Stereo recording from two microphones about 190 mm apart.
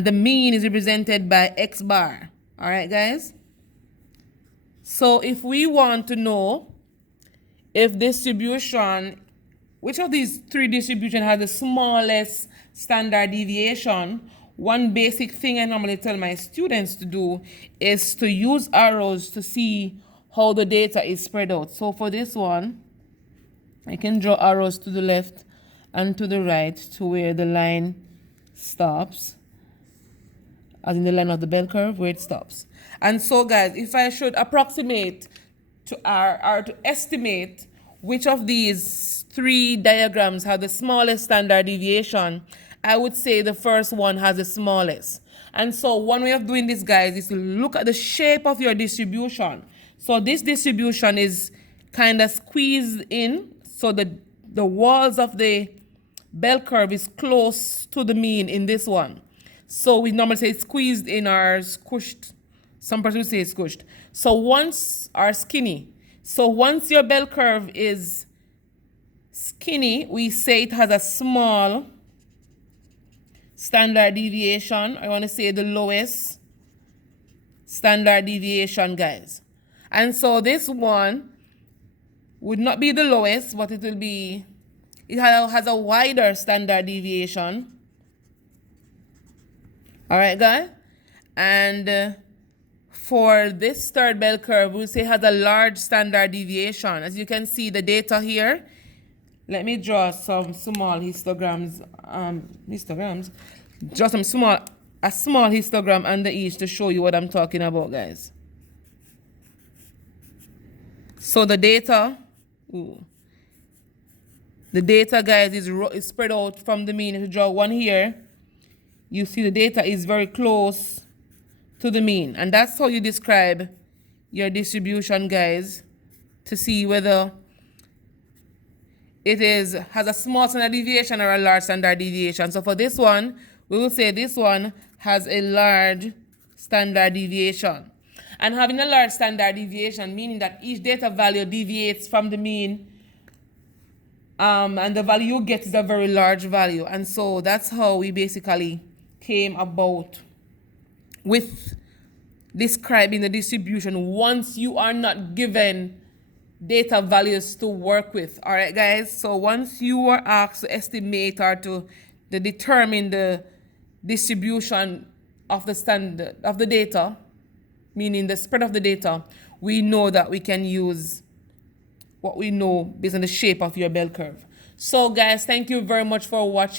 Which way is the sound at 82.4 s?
50° left (ahead or behind).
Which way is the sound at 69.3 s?
45° left (ahead or behind).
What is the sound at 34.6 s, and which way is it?
Speech, 30° left (ahead or behind).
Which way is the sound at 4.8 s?
55° left (ahead or behind).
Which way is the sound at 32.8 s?
55° left (ahead or behind).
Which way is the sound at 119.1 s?
40° left (ahead or behind).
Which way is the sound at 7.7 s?
35° left (ahead or behind).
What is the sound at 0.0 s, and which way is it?
A woman's voice, 50° left (ahead or behind).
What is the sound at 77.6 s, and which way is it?
A woman's voice, 40° left (ahead or behind).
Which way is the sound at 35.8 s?
45° left (ahead or behind).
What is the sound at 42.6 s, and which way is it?
Speech, 50° left (ahead or behind).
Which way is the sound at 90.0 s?
40° left (ahead or behind).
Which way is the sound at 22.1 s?
25° left (ahead or behind).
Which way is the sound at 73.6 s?
40° left (ahead or behind).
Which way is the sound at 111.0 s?
60° left (ahead or behind).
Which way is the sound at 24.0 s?
20° left (ahead or behind).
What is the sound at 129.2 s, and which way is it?
Speech, 60° left (ahead or behind).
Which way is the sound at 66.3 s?
40° left (ahead or behind).